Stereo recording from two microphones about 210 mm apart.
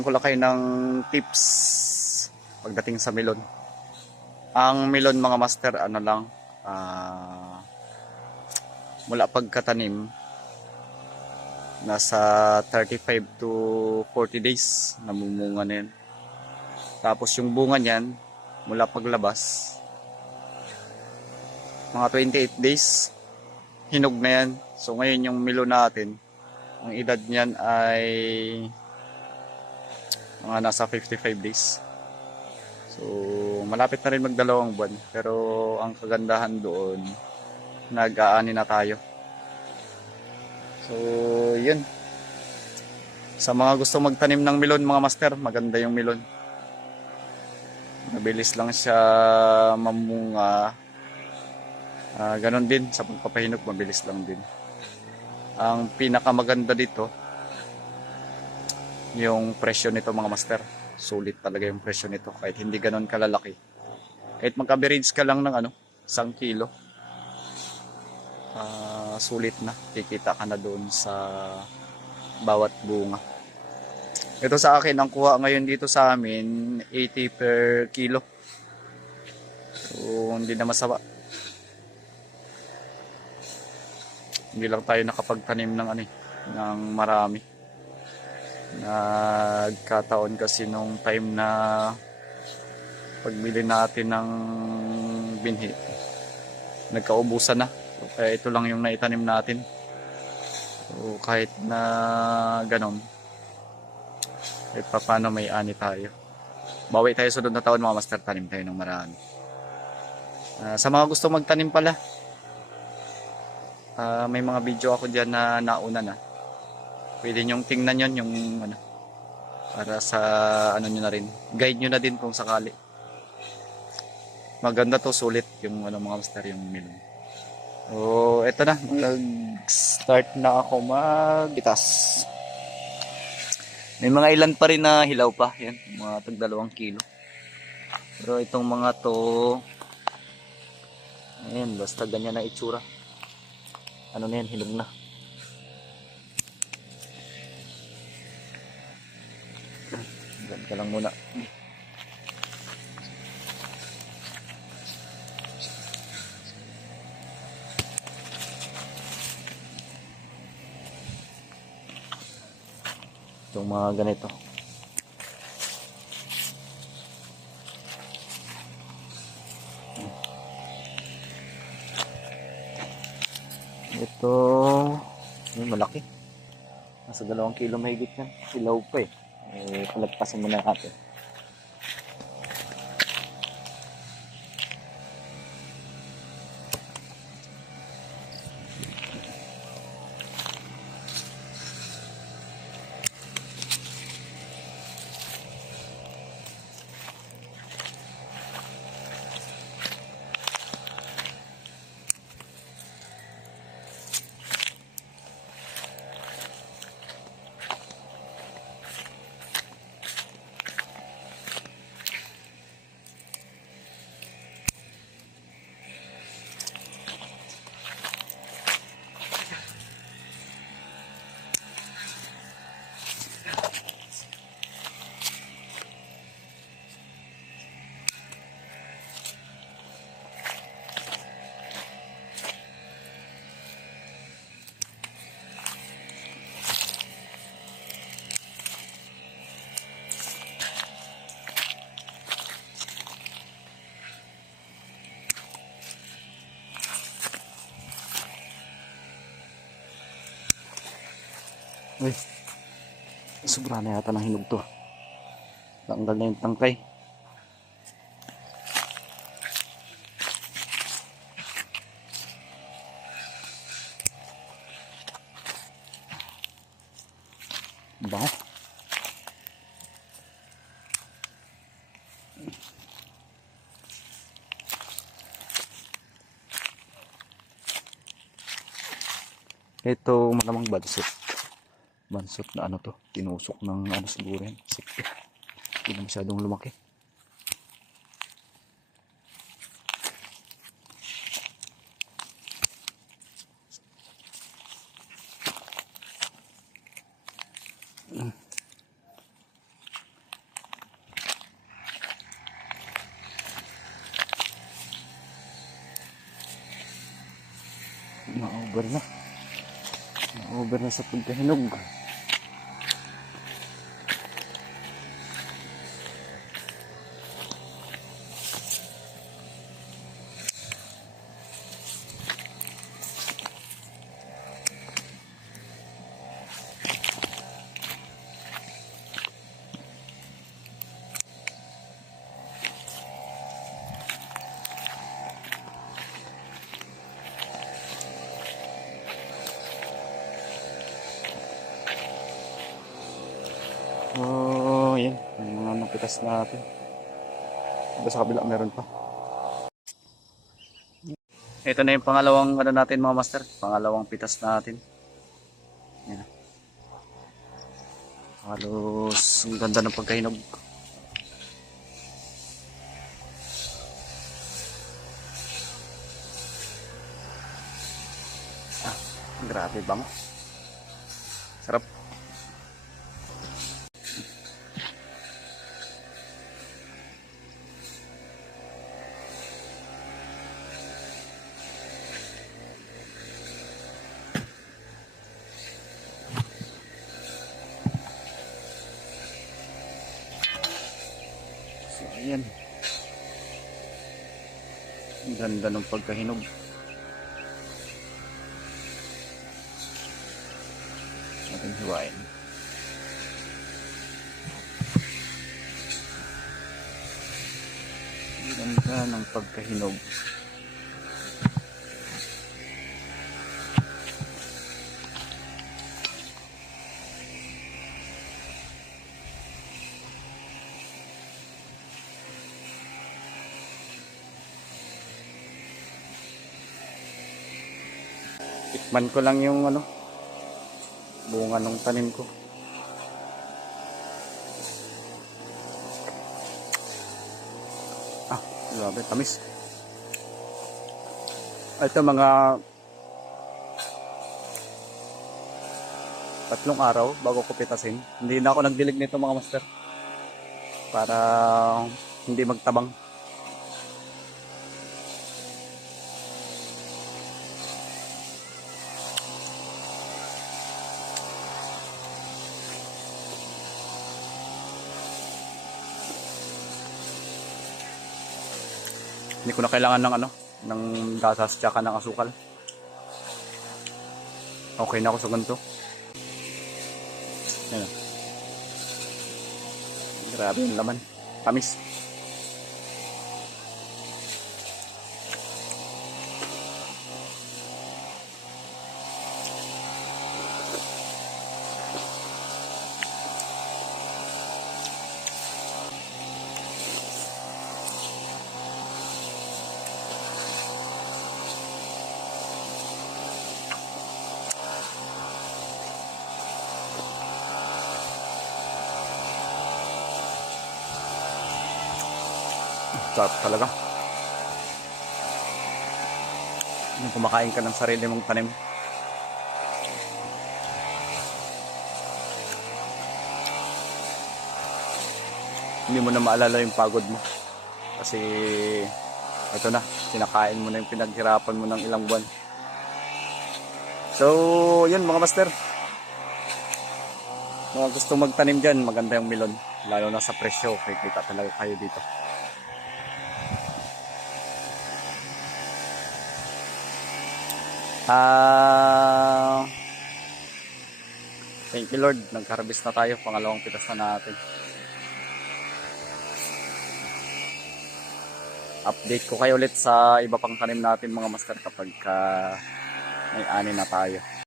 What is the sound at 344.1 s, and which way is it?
Mantra, 5° left (ahead or behind).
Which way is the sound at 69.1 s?
10° right (ahead or behind).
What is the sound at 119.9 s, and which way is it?
Speech, 5° right (ahead or behind).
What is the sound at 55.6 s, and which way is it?
Speech, 5° right (ahead or behind).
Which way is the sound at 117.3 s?
5° right (ahead or behind).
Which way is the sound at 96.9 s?
10° right (ahead or behind).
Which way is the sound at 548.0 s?
10° right (ahead or behind).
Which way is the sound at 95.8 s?
55° left (ahead or behind).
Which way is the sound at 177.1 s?
10° right (ahead or behind).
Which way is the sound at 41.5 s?
15° right (ahead or behind).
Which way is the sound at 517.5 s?
10° right (ahead or behind).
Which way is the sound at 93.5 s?
5° right (ahead or behind).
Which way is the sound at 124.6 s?
5° right (ahead or behind).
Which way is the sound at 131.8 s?
25° right (ahead or behind).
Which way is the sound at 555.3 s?
50° left (ahead or behind).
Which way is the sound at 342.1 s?
40° left (ahead or behind).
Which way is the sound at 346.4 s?
50° right (ahead or behind).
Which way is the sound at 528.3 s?
30° left (ahead or behind).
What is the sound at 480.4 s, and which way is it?
Speech, 20° right (ahead or behind).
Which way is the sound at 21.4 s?
55° left (ahead or behind).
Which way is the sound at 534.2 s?
10° right (ahead or behind).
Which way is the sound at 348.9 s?
35° right (ahead or behind).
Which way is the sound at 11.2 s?
55° left (ahead or behind).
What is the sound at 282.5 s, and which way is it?
Speech, 5° left (ahead or behind).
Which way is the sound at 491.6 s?
30° left (ahead or behind).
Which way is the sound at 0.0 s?
10° right (ahead or behind).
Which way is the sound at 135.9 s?
5° left (ahead or behind).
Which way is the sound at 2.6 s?
10° right (ahead or behind).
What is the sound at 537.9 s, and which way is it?
Speech, 10° right (ahead or behind).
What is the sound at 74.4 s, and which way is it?
A man's voice, 10° right (ahead or behind).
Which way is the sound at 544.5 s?
35° left (ahead or behind).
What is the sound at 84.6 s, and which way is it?
Speech, centre (ahead or behind).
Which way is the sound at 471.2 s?
10° right (ahead or behind).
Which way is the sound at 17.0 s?
10° right (ahead or behind).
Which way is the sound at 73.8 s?
50° left (ahead or behind).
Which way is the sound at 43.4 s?
10° right (ahead or behind).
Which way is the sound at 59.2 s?
5° right (ahead or behind).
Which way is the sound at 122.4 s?
Centre (ahead or behind).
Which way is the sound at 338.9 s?
55° left (ahead or behind).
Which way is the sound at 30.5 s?
10° right (ahead or behind).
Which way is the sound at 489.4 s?
30° left (ahead or behind).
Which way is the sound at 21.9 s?
10° right (ahead or behind).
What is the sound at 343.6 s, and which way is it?
Music, 55° right (ahead or behind).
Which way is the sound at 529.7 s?
10° right (ahead or behind).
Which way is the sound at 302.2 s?
45° left (ahead or behind).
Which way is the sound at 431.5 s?
15° right (ahead or behind).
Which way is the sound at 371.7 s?
5° right (ahead or behind).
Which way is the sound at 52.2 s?
5° right (ahead or behind).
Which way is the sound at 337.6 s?
40° left (ahead or behind).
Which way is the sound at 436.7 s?
15° right (ahead or behind).